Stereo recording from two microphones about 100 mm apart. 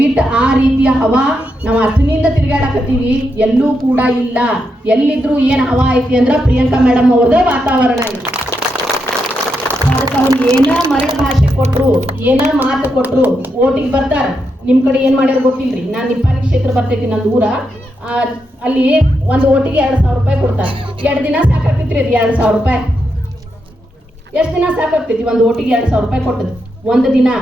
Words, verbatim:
ಇಟ್ಟು ಆ ರೀತಿಯ ಹವಾ ನಾವು ಅರ್ಥನಿಂದ ತಿರುಗಾಡಕತ್ತೀವಿ, ಎಲ್ಲೂ ಕೂಡ ಇಲ್ಲ. ಎಲ್ಲಿದ್ರು ಏನ್ ಹವಾ ಐತಿ ಅಂದ್ರ ಪ್ರಿಯಾಂಕಾ ಮೇಡಮ್ ಅವ್ರದ ವಾತಾವರಣ ಐತಿ. ಅದಕ್ಕೆ ಅವ್ರಿಗೆ ಏನ ಮರಳ ಭಾಷೆ ಕೊಟ್ರು, ಏನ ಮಾತು ಕೊಟ್ರು ಓಟಿಗೆ ಬರ್ತಾರ. ನಿಮ್ ಕಡೆ ಏನ್ ಮಾಡ್ಯಾರ ಗೊತ್ತಿಲ್ರಿ, ನಾನ್ ನಿಪ್ಪಾಣಿ ಕ್ಷೇತ್ರ ಬರ್ತೈತಿ ನಂದು ಊರ. ಅಲ್ಲಿ ಒಂದು ಓಟಿಗೆ ಎರಡ್ ಸಾವಿರ ರೂಪಾಯಿ ಕೊಡ್ತಾರೆ. ಎರಡ್ ದಿನ ಸಾಕಾಗ್ತಿತ್ರಿ ಅದು ಎರಡ್ ಸಾವಿರ ರೂಪಾಯಿ. ಎಷ್ಟ್ ದಿನ ಸಾಕಾಗ್ತೈತಿ ಒಂದು ಓಟಿಗೆ ಎರಡ್ ಸಾವಿರ ರೂಪಾಯಿ ಕೊಟ್ಟದ್ದು? ಒಂದು ದಿನ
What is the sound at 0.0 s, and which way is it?
A woman's voice, 10° right (ahead or behind).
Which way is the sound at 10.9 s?
65° right (ahead or behind).